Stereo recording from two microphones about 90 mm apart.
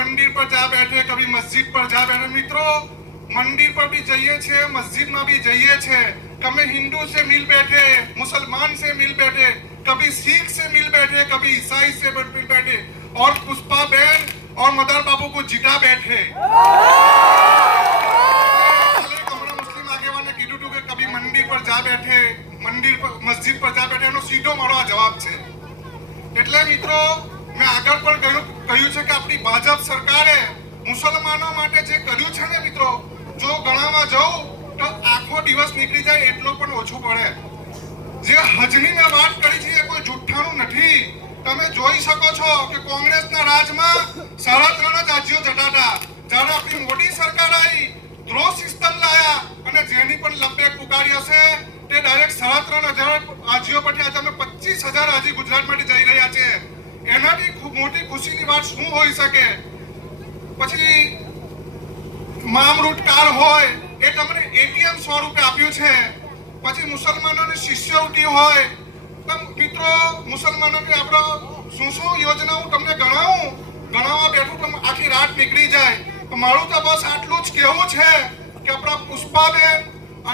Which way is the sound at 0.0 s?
40° left (ahead or behind).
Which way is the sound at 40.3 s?
45° left (ahead or behind).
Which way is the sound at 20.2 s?
40° left (ahead or behind).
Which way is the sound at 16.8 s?
90° right.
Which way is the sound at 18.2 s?
65° right (ahead or behind).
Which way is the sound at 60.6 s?
45° left (ahead or behind).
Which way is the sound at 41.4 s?
45° left (ahead or behind).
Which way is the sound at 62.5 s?
45° left (ahead or behind).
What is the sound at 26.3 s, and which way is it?
A man's voice, 45° left (ahead or behind).